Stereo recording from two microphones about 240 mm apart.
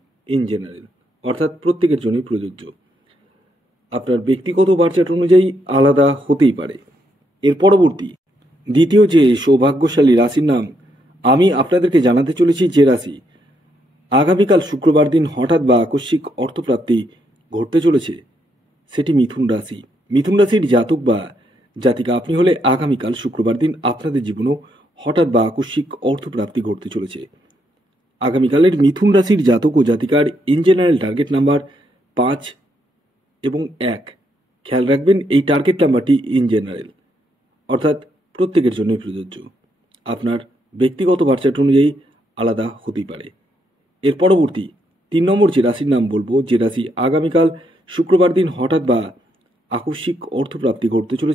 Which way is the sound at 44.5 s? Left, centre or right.
Right.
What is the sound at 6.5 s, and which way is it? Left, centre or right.
Speech, centre.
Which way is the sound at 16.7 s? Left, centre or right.
Centre.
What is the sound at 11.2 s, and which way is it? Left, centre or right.
Speech, centre.